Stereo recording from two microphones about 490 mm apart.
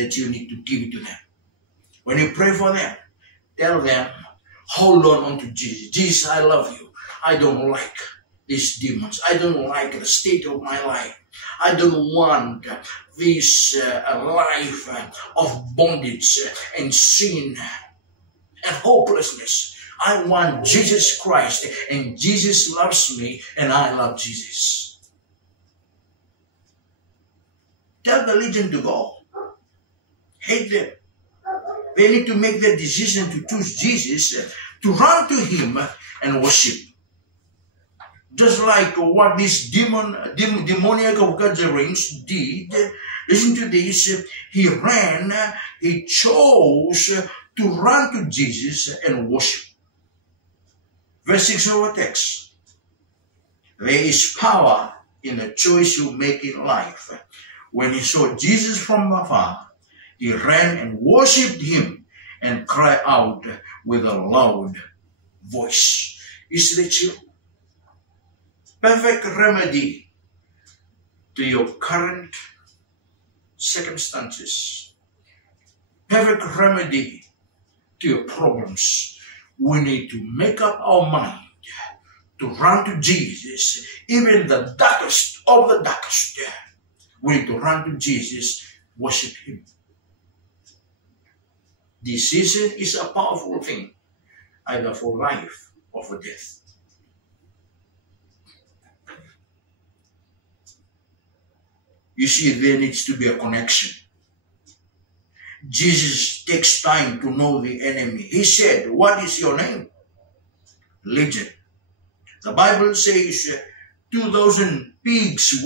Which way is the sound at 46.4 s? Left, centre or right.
Left.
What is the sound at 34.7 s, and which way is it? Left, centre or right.
Speech, left.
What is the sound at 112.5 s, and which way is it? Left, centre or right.
A man's voice, left.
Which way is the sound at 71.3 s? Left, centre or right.
Left.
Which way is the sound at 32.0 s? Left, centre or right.
Left.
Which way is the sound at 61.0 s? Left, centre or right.
Left.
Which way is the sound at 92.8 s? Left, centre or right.
Left.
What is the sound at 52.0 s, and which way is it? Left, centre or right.
Speech, left.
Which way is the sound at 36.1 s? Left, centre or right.
Left.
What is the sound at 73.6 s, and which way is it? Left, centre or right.
Speech, left.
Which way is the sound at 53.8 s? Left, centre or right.
Left.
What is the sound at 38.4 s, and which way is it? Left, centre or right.
A man's voice, left.